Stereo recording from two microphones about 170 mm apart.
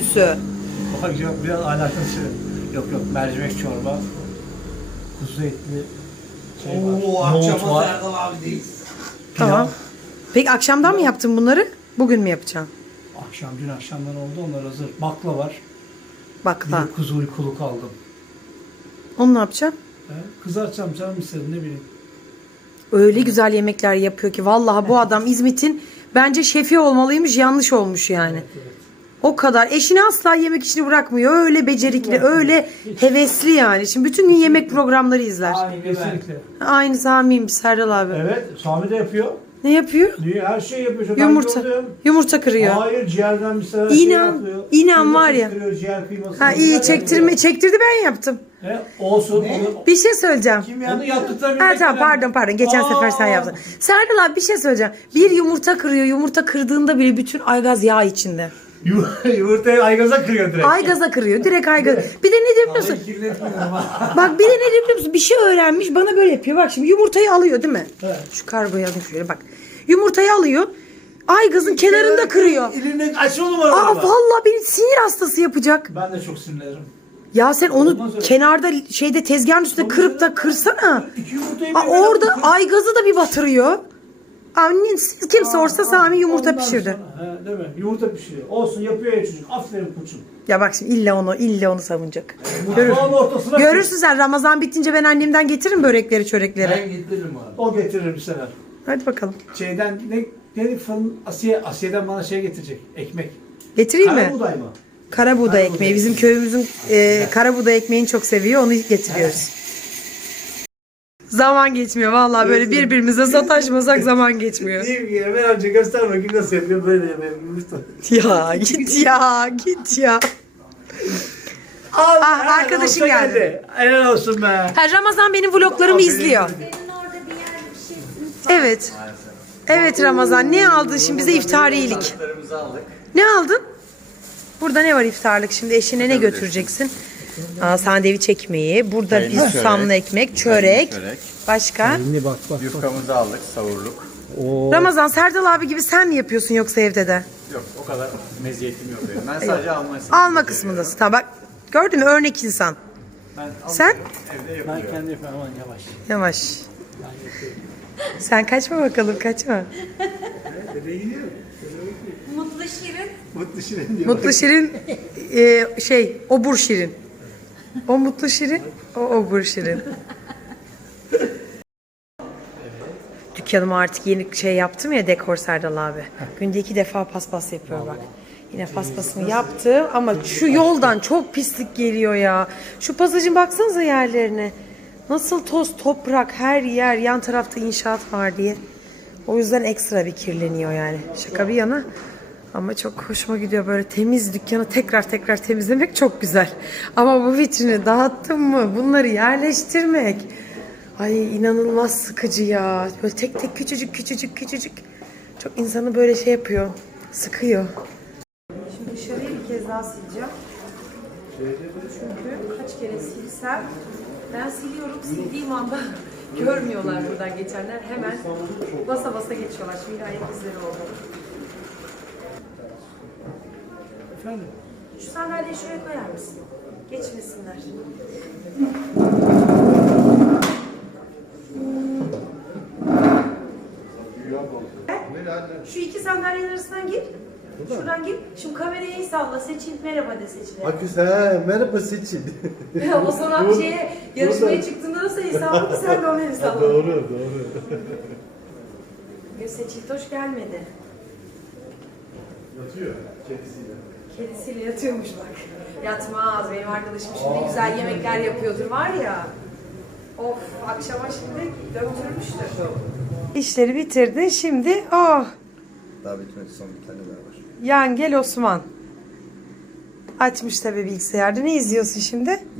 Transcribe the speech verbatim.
Bak yok, biraz alakası yok yok mercimek çorba, kuzu etli şey Oo, var, nohut var. Erdal abi değil. Tamam. Peki akşamdan mı yaptın bunları? Bugün mü yapacaksın? Akşam, dün akşamdan oldu, onlar hazır. Bakla var. Bakla. Bir kuzu uykuluk aldım. Onu ne yapacaksın? He, kızartacağım canım istedim, ne bileyim. Öyle evet. Güzel yemekler yapıyor ki vallahi bu adam İzmit'in bence şefi olmalıymış, yanlış olmuş yani. Evet, evet. O kadar. Eşini asla yemek işini bırakmıyor. Öyle becerikli, evet, öyle hiç. Hevesli yani. Şimdi bütün gün yemek programları izler. Aynı kesinlikle. Aynı Sami'yim Serdal abi. Evet, Sami de yapıyor. Ne yapıyor? Her şeyi yapıyor. Çok yumurta. Yumurta kırıyor. Hayır, ciğerden bir sefer şey yapıyor. İnan var ya. Kırıyor, ciğer kıyması. Ha iyi, çektirme, çektirdi ben yaptım. He, olsun. Onu, bir şey söyleyeceğim. Kim onu yaptı tabii. Ha tamam, pardon pardon. Geçen Aa. sefer sen yaptın. Serdal abi bir şey söyleyeceğim. Bir yumurta kırıyor. Yumurta kırdığında bile bütün aygaz yağ içinde. Yumurtayı aygaza kırıyor direkt. Aygaza kırıyor. Direkt aygaz. Bir de ne diyor biliyor musun? Bak bir de ne diyor biliyor musun? Bir şey öğrenmiş. Bana böyle yapıyor. Bak şimdi yumurtayı alıyor değil mi? Evet. Şu kargoyu alayım şöyle bak. Yumurtayı alıyor. Aygazın kenarında kırıyor. Elinde açma numaraları var. Aa vallahi beni sinir hastası yapacak. Ben de çok sinirlenirim. Ya sen onu kenarda şeyde tezgahın üstünde kırıp da kırsana. Aa, orada aygazı da bir batırıyor. Annen kim sorsa Sami yumurta pişirdi. Sonra, he, değil mi? Yumurta pişiriyor. Olsun yapıyor ya çocuk. Aferin koçum. Ya bak şimdi illa onu illa onu savunacak. Görür. Görürsün sen Ramazan bitince ben annemden getiririm börekleri çörekleri. Ben getiririm abi. O getirir bir sefer. Hadi bakalım. Şeyden ne ne fırın Asiye Asiye'den bana şey getirecek. Ekmek. Getireyim mi? Karabuğday mı? Karabuğday Kara ekmeği. Bizim köyümüzün e, karabuğday ekmeğini çok seviyor. Onu getiriyoruz. Evet. Zaman geçmiyor vallahi böyle evet. Birbirimize sataşmasak zaman geçmiyor. Değil mi? Ömer amca göster bakayım nasıl yapıyor böyle yemeğimi. Ya git ya git ya. Abi, ah, arkadaşım geldi. geldi. Helal olsun be. Ha, Ramazan benim vloglarımı Abi, izliyor. Senin orada bir yerde bir şeysin. Evet. Evet Ramazan ne aldın şimdi bize iftariyelik? Ne aldın? Burada ne var iftarlık şimdi eşine ne götüreceksin? Aa, sandviç ekmeği, burada bir susamlı ekmek, çörek. çörek. Başka? Bak, bak, yufkamızı aldık, savurluk. Oo. Ramazan, Serdal abi gibi sen mi yapıyorsun yoksa evde de? Yok, o kadar meziyetim yok benim. Ben sadece almayı Alma kısmındasın. Tamam bak, gördün mü örnek insan. Ben sen? Evde ben kendi yapıyorum ama yavaş. Yavaş. Sen kaçma bakalım, kaçma. Mutlu Şirin. Mutlu Şirin diyor. Mutlu Şirin e, şey, obur Şirin. O Mutlu Şirin, o obur Şirin. Dükkanıma artık yeni şey yaptım ya, dekor Serdal abi. Günde iki defa paspas yapıyor bak. Yine paspasını yaptım ama şu yoldan çok pislik geliyor ya. Şu pasajın baksanıza yerlerine. Nasıl toz, toprak, her yer, yan tarafta inşaat var diye. O yüzden ekstra bir kirleniyor yani. Şaka bir yana. Ama çok hoşuma gidiyor böyle temiz dükkanı tekrar tekrar temizlemek çok güzel. Ama bu vitrini dağıttım mı bunları yerleştirmek. Ay inanılmaz sıkıcı ya. Böyle tek tek küçücük küçücük küçücük. Çok insanı böyle şey yapıyor. Sıkıyor. Şimdi dışarıyı bir kez daha sileceğim. Çünkü kaç kere silsem ben siliyorum, sildiğim anda görmüyorlar buradan geçenler. Hemen basa basa geçiyorlar. Şimdi ayak izleri oldu. Efendim? Şu sandalyeyi şuraya koyar mısın? Geçmesinler. Şu iki sandalyenin arasından gir. Şuradan gir. Şimdi kamerayı iyi salla. Seçil. Merhaba de Seçil'e. Aküs he. Merhaba Seçil. O sanatçıya yarışmaya çıktığında nasıl hesabı sen de onu hesapla. Doğru doğru. Seçil hoş gelmedi. Yatıyor kedisiyle. Kedisiyle yatıyormuş bak. Yatmaz. Benim arkadaşım şimdi güzel yemekler yapıyordur var ya. Of akşama şimdi döktürmüştür. İşleri bitirdi. Şimdi oh. Daha bitmedi, son bir tane daha var. Yan gel Osman. Açmış tabii bilgisayarda. Ne izliyorsun şimdi?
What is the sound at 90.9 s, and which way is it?
A woman's voice, 20° left (ahead or behind).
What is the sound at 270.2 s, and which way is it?
A woman's voice, 10° left (ahead or behind).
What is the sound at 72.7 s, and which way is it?
Speech, 20° right (ahead or behind).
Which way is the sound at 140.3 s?
20° left (ahead or behind).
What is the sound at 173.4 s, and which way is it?
A woman's voice, 5° left (ahead or behind).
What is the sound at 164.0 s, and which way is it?
Speech, 20° left (ahead or behind).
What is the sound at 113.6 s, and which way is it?
Speech, 30° left (ahead or behind).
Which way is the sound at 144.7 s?
10° left (ahead or behind).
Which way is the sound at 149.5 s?
Centre (ahead or behind).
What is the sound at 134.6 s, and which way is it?
A man's voice, 5° left (ahead or behind).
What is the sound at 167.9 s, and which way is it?
Speech, 20° left (ahead or behind).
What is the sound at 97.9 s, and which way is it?
Speech, centre (ahead or behind).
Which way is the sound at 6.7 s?
Centre (ahead or behind).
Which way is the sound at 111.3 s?
30° left (ahead or behind).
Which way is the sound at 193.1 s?
15° left (ahead or behind).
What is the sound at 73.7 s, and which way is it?
Speech, 20° left (ahead or behind).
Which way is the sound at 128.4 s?
25° left (ahead or behind).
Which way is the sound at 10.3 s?
25° left (ahead or behind).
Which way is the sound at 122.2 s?
25° left (ahead or behind).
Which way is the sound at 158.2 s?
15° left (ahead or behind).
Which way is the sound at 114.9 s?
70° left (ahead or behind).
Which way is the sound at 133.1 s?
25° left (ahead or behind).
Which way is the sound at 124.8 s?
30° left (ahead or behind).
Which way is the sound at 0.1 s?
40° left (ahead or behind).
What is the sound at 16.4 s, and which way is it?
Speech, 20° left (ahead or behind).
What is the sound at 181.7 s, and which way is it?
Speech, 10° left (ahead or behind).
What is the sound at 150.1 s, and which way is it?
Speech, 20° left (ahead or behind).